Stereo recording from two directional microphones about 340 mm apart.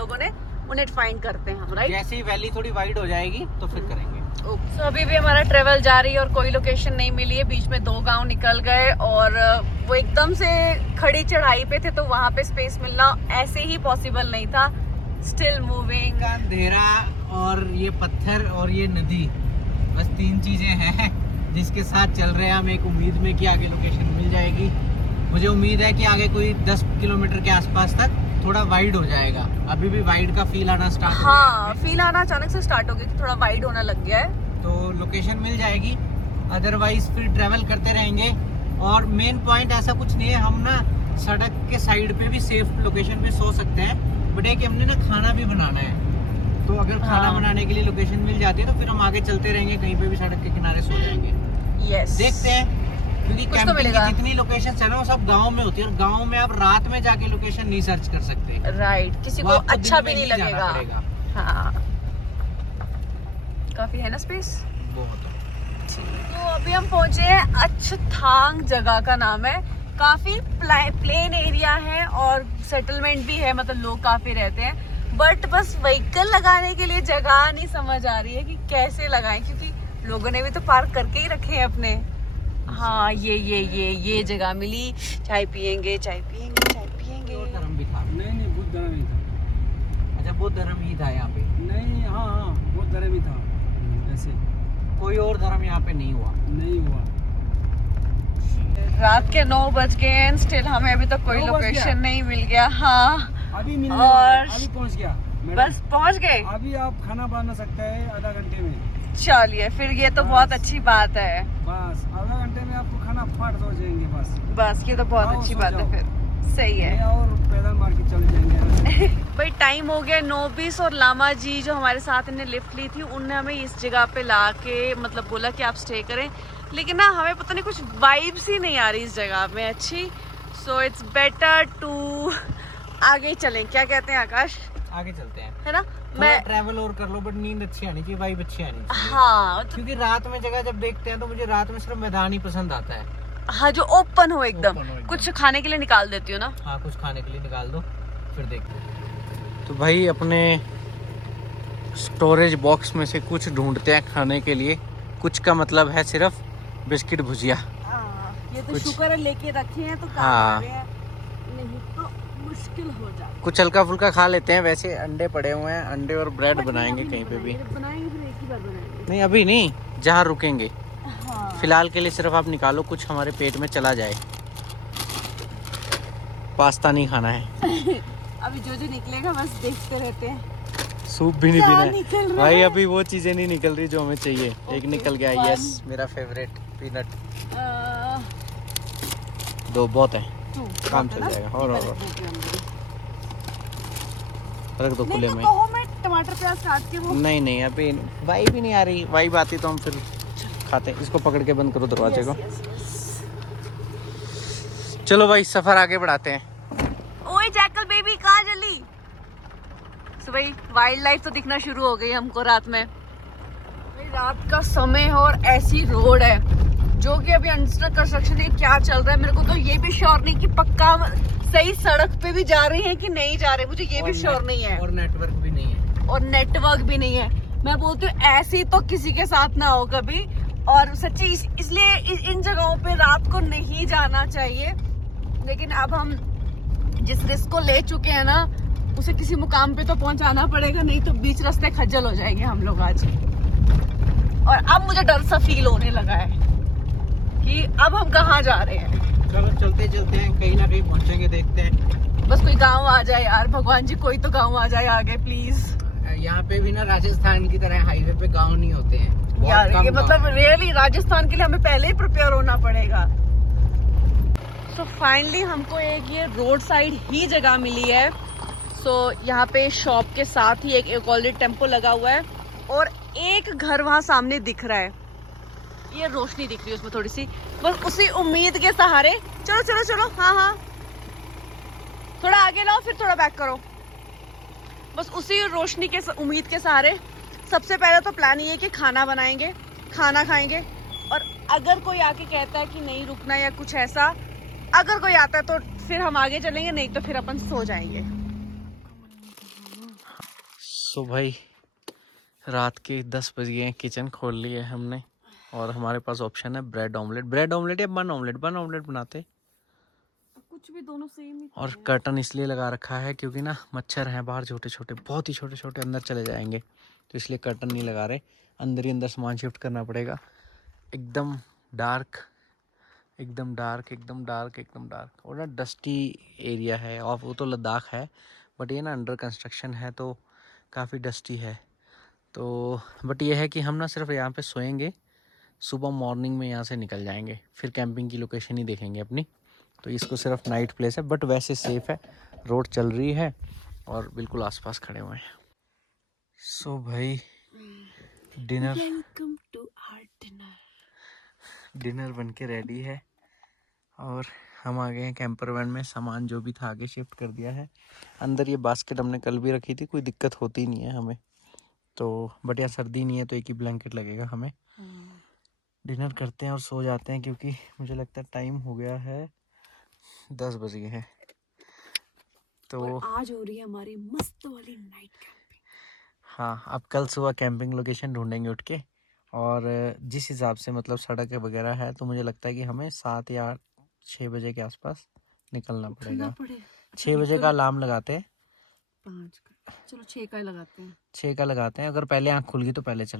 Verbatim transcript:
लोगों ने उन्हें फाइंड करते हैं हम, राइट? जैसे ही वैली थोड़ी वाइड हो जाएगी तो फिर करेंगे। ओके, so, अभी भी हमारा ट्रेवल जारी है और कोई लोकेशन नहीं मिली है। बीच में दो गांव निकल गए और वो एकदम से खड़ी चढ़ाई पे थे तो वहाँ पे स्पेस मिलना ऐसे ही पॉसिबल नहीं था। स्टिल मूविंग, अंधेरा और ये पत्थर और ये नदी, बस तीन चीजें हैं जिसके साथ चल रहे हैं हम, एक उम्मीद में कि आगे लोकेशन मिल जाएगी। मुझे उम्मीद है कि आगे कोई दस किलोमीटर के आसपास तक थोड़ा वाइड हो जाएगा। अभी भी वाइड का फील आना स्टार्ट हो गया। हाँ, फील आना अचानक से स्टार्ट हो गया कि थोड़ा वाइड होना लग गया है, तो लोकेशन मिल जाएगी। अदरवाइज फिर ट्रेवल करते रहेंगे। और मेन पॉइंट ऐसा कुछ नहीं है, हम ना सड़क के साइड पे भी सेफ लोकेशन पे सो सकते हैं, बट एक हमने ना खाना भी बनाना है, तो अगर खाना हाँ। बनाने के लिए लोकेशन मिल जाती है तो फिर हम आगे चलते रहेंगे, कहीं पे भी सड़क के किनारे सो जाएंगे। यस, देखते हैं, क्योंकि कैंपिंग की जितनी लोकेशन है ना वो सब गांव में होती है और गांव में आप रात में जाके लोकेशन नहीं सर्च कर सकते, राइट? किसी को अच्छा भी नहीं लगेगा। हाँ, काफी है ना स्पेस, बहुत है। तो अभी हम पहुंचे हैं अच्छथांग, जगह का नाम है। काफी प्लेन एरिया है और सेटलमेंट भी है, मतलब लोग काफी रहते हैं, बट बस व्हीकल लगाने के लिए जगह नहीं समझ आ रही है कि कैसे लगाएं, क्योंकि लोगों ने भी तो पार्क करके ही रखे हैं अपने। हाँ, ये ये ये ये जगह मिली। चाय पियेंगे, चाय पियेंगे, चाय पियेंगे। और धर्म भी था? नहीं नहीं, बुद्ध धर्म ही था। अच्छा, बुद्ध धर्म ही था यहाँ पे? नहीं, हाँ हाँ, बुद्ध धर्म ही था। ऐसे कोई और धर्म यहाँ पे नहीं हुआ? नहीं हुआ। रात के नौ बज गए हैं, स्टिल हमें अभी तक कोई लोकेशन नहीं मिल गया। हाँ, अभी मिल गया, और अभी पहुँच गया, बस पहुँच गए। अभी आप खाना बना सकते हैं आधा घंटे में। चलिए, फिर ये तो बहुत अच्छी बात है। बस आधा घंटे में आपको खाना फट हो जाएंगे। बस बस ये तो बहुत अच्छी बात है, फिर सही है। और पैदल मार के चले जाएंगे। भाई टाइम हो गया नौ बीस और लामा जी जो हमारे साथ इन्हें लिफ्ट ली थी, उनने हमें इस जगह पे ला के मतलब बोला कि आप स्टे करें, लेकिन ना हमें पता नहीं कुछ वाइब्स ही नहीं आ रही इस जगह में अच्छी। सो इट्स बेटर टू आगे चलें। क्या कहते हैं आकाश? आगे चलते हैं, है ना? मैं ट्रैवल और कर लो, बट नींद अच्छी आनी चाहिए, वाइब अच्छी आनी चाहिए। हाँ, क्योंकि रात में जगह जब देखते हैं तो मुझे रात में सिर्फ मैदान ही पसंद आता है। हाँ, जो ओपन हो एकदम। ओपन हो एकदम। कुछ खाने के लिए निकाल देती हो ना? हाँ, कुछ खाने के लिए निकाल दो, फिर देखते हैं। तो भाई अपने स्टोरेज बॉक्स में से कुछ ढूंढते हैं खाने के लिए। कुछ का मतलब है सिर्फ बिस्किट भुजिया। ये तो शुक्र है लेके रखे हैं तो काम कर रहे हैं, नहीं तो मुश्किल हो जाए। कुछ हल्का फुल्का खा लेते हैं। वैसे अंडे पड़े हुए हैं, अंडे और ब्रेड बनाएंगे कहीं पे भी। बनाएंगे फिर एक ही बार बनाएंगे। नहीं अभी नहीं, जहाँ रुकेंगे। हाँ। फिलहाल के लिए सिर्फ आप निकालो, कुछ हमारे पेट में चला जाए। पास्ता नहीं खाना है। अभी जो जो निकलेगा बस देखते रहते हैं। सूप भी नहीं पीना है भाई, अभी वो चीजें नहीं निकल रही जो हमें चाहिए। एक निकल गया, यस, मेरा फेवरेट पीनट। दो बहुत है, काम चल जाएगा। और और रख दो खुले में। टमाटर प्याज काट के वो नहीं नहीं, अभी वाइब भी नहीं आ रही। वाइब आती तो हम फिर खाते। इसको पकड़ के बंद करो दरवाजे को। चलो भाई, सफर आगे बढ़ाते हैं। ओए जैकल बेबी, कहाँ जल्दी तो भाई वाइल्ड लाइफ तो दिखना शुरू हो गई हमको रात में। रात का समय है और ऐसी रोड है जो कि अभी अंडर कंस्ट्रक्शन है। क्या चल रहा है मेरे को तो ये भी श्योर नहीं कि पक्का सही सड़क पे भी जा रहे हैं कि नहीं जा रहे, मुझे ये भी श्योर नहीं है। और नेटवर्क भी नहीं है और नेटवर्क भी नहीं है। मैं बोलती हूँ ऐसी तो किसी के साथ ना हो कभी। और सच्ची इस, इसलिए इस, इन जगहों पे रात को नहीं जाना चाहिए। लेकिन अब हम जिस रिस्क को ले चुके हैं ना, उसे किसी मुकाम पे तो पहुंचाना पड़ेगा, नहीं तो बीच रास्ते खज्जल हो जाएंगे हम लोग आज। और अब मुझे डर सा फील होने लगा है कि अब हम कहाँ जा रहे हैं। चलो चलते चलते हैं, कहीं ना कहीं पहुंचेंगे, देखते हैं। बस कोई गांव आ जाए यार, भगवान जी कोई तो गांव आ जाए आगे प्लीज। यहाँ पे भी ना राजस्थान की तरह हाईवे पे गांव नहीं होते हैं यार, ये मतलब रियली राजस्थान के लिए हमें पहले ही प्रिपेयर होना पड़ेगा। सो so फाइनली हमको एक ये रोड साइड ही जगह मिली है। सो so, यहाँ पे शॉप के साथ ही एक, एक ऑलरेडी टेम्पो लगा हुआ है और एक घर वहाँ सामने दिख रहा है, ये रोशनी दिख रही है उसमें थोड़ी सी, बस उसी उम्मीद के सहारे। चलो चलो चलो, हाँ हाँ थोड़ा आगे लाओ फिर थोड़ा बैक करो। बस उसी रोशनी के उम्मीद के सहारे सबसे पहले तो प्लान ये है कि खाना बनाएंगे, खाना खाएंगे। और अगर कोई आके कहता है कि नहीं रुकना या कुछ ऐसा, अगर कोई आता है तो फिर हम आगे चलेंगे, नहीं तो फिर अपन सो जाएंगे। सो so भाई रात के दस बज गए, किचन खोल लिया है हमने और हमारे पास ऑप्शन है ब्रेड ऑमलेट। ब्रेड ऑमलेट या बन ऑमलेट? बन ऑमलेट बनाते कुछ भी, दोनों सेम ही। और कर्टन इसलिए लगा रखा है क्योंकि ना मच्छर हैं बाहर, छोटे छोटे, बहुत ही छोटे छोटे, अंदर चले जाएंगे, तो इसलिए कर्टन नहीं लगा रहे। अंदर ही अंदर सामान शिफ्ट करना पड़ेगा। एकदम डार्क, एकदम डार्क, एकदम डार्क, एकदम डार्क। और ना डस्टी एरिया है, और वो तो लद्दाख है बट ये ना अंडर कंस्ट्रक्शन है तो काफ़ी डस्टी है। तो बट ये है कि हम ना सिर्फ यहाँ पे सोएंगे, सुबह मॉर्निंग में यहाँ से निकल जाएंगे, फिर कैंपिंग की लोकेशन ही देखेंगे अपनी। तो इसको सिर्फ नाइट प्लेस है बट वैसे सेफ है, रोड चल रही है और बिल्कुल आसपास खड़े हुए हैं। सो so भाई dinner welcome to our dinner dinner बन के रेडी है और हम आ गए हैं कैंपर वैन में। सामान जो भी था आगे शिफ्ट कर दिया है। अंदर ये बास्केट हमने कल भी रखी थी, कोई दिक्कत होती नहीं है हमें तो। बट यार सर्दी नहीं है तो एक ही ब्लैंकेट लगेगा हमें। डिनर करते हैं और सो जाते हैं क्योंकि मुझे लगता है टाइम हो गया है दस बज गए हैं। तो आज हो रही है हमारी मस्त वाली नाइट कैंपिंग। हाँ, अब कल सुबह कैंपिंग लोकेशन ढूंढेंगे उठ के, और जिस हिसाब से मतलब सड़क वगैरह है तो मुझे लगता है कि हमें सात या छः बजे के आसपास निकलना पड़ेगा। छः बजे का अलार्म लगाते हैं, पाँच का, चलो छः का लगाते हैं, छः का लगाते हैं। अगर पहले आँख खुल गई तो पहले चल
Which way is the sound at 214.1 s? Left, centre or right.
Centre.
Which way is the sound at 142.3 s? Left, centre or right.
Centre.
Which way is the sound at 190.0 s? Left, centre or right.
Centre.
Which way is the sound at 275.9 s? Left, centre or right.
Centre.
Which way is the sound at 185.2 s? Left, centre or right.
Centre.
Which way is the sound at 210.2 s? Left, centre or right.
Centre.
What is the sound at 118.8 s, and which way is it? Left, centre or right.
Speech, centre.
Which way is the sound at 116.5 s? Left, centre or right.
Centre.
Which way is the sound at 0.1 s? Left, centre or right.
Centre.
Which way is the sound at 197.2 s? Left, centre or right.
Left.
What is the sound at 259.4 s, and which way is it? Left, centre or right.
Speech, centre.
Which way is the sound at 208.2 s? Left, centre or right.
Centre.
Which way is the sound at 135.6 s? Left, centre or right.
Centre.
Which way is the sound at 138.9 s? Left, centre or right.
Centre.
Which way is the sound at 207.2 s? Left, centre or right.
Centre.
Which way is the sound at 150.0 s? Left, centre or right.
Centre.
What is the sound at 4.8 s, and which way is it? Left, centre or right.
Speech, centre.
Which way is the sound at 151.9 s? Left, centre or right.
Centre.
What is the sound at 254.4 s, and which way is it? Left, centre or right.
Speech, centre.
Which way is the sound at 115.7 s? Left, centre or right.
Centre.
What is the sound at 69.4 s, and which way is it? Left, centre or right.
Vehicle, centre.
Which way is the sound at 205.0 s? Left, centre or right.
Centre.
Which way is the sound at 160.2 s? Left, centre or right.
Centre.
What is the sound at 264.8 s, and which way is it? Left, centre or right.
Speech, centre.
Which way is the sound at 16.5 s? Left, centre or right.
Right.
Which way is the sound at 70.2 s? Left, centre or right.
Centre.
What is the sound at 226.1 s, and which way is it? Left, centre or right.
Speech, centre.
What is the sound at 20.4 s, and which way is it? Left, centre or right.
Speech, left.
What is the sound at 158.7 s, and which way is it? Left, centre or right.
Speech, centre.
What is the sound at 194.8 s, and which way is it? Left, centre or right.
Speech, centre.